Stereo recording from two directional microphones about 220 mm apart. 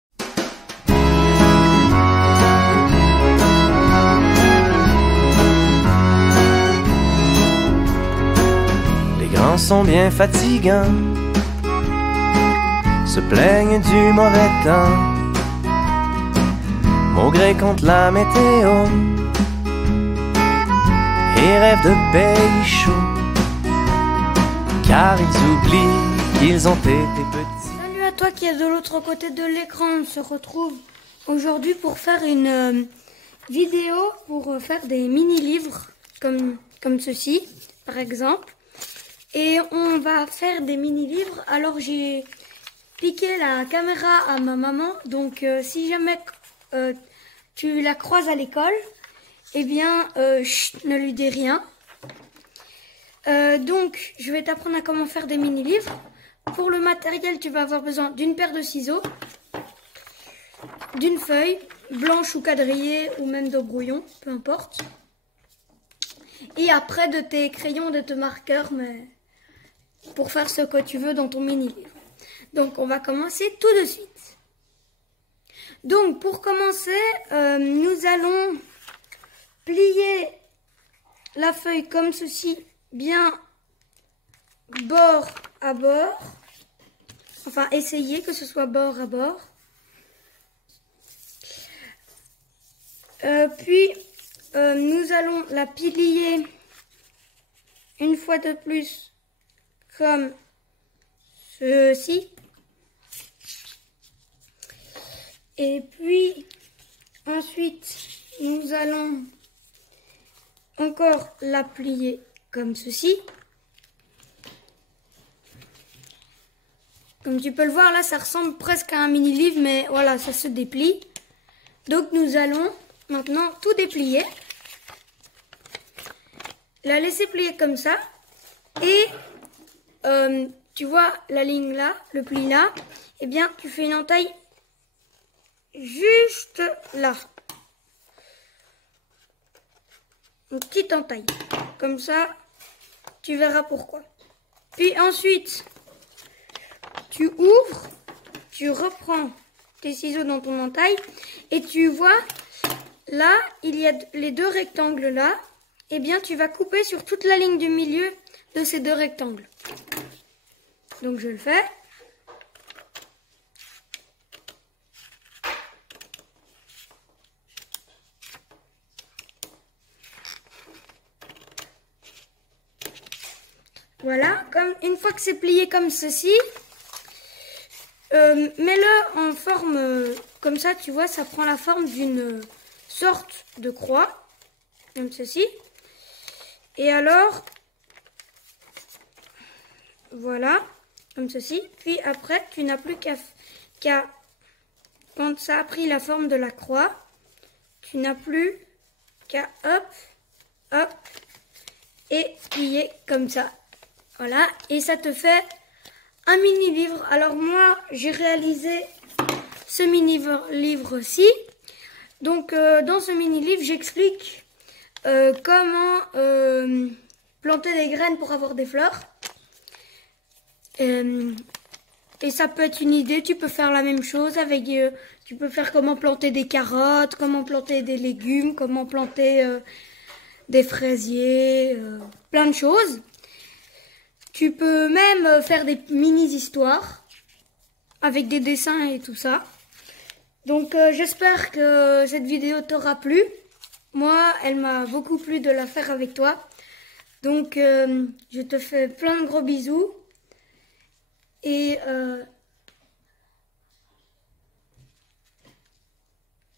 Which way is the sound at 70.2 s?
50° left (ahead or behind).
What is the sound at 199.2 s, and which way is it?
A woman's voice, 45° left (ahead or behind).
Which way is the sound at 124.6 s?
5° left (ahead or behind).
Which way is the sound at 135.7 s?
45° left (ahead or behind).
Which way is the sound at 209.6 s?
45° left (ahead or behind).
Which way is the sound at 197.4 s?
45° left (ahead or behind).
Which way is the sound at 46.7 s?
45° left (ahead or behind).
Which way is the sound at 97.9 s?
40° left (ahead or behind).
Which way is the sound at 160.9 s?
45° left (ahead or behind).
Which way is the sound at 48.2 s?
30° left (ahead or behind).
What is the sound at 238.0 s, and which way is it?
Speech, 45° left (ahead or behind).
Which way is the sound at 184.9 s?
45° left (ahead or behind).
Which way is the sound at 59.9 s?
45° left (ahead or behind).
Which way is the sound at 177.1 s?
45° left (ahead or behind).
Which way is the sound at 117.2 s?
45° left (ahead or behind).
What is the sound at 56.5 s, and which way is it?
A woman's voice, 45° left (ahead or behind).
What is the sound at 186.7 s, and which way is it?
A woman's voice, 45° left (ahead or behind).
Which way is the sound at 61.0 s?
45° left (ahead or behind).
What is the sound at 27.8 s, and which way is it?
Speech, 50° left (ahead or behind).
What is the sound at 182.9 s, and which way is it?
Speech, 45° left (ahead or behind).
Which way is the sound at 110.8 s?
40° left (ahead or behind).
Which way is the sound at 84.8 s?
45° left (ahead or behind).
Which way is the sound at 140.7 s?
45° left (ahead or behind).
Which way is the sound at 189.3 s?
45° left (ahead or behind).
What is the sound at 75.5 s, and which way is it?
A woman's voice, 50° left (ahead or behind).